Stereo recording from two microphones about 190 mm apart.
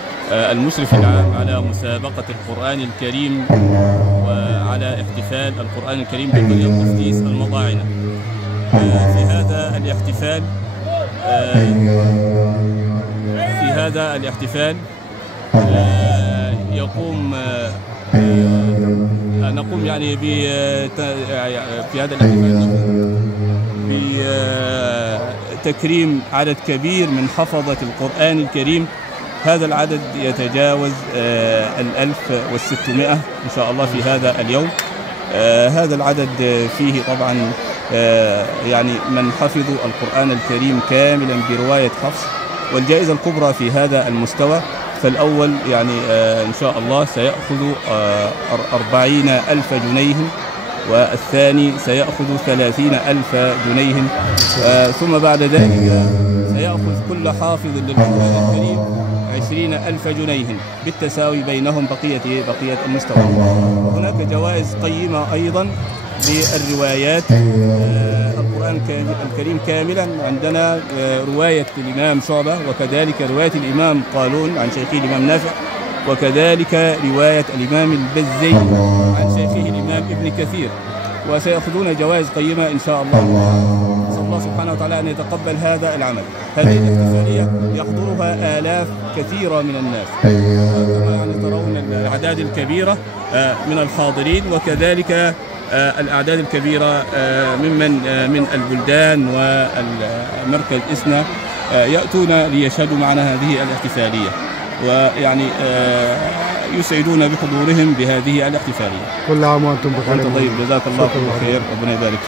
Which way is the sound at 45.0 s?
15° right (ahead or behind).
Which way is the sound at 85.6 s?
25° right (ahead or behind).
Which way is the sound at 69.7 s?
15° right (ahead or behind).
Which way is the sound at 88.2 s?
20° right (ahead or behind).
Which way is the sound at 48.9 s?
15° right (ahead or behind).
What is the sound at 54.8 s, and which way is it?
Speech, 20° right (ahead or behind).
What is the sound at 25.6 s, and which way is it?
Speech, 15° right (ahead or behind).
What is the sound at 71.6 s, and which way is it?
Speech, 60° right (ahead or behind).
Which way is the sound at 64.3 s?
20° right (ahead or behind).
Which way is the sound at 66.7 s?
10° right (ahead or behind).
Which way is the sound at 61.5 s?
20° right (ahead or behind).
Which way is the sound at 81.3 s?
25° right (ahead or behind).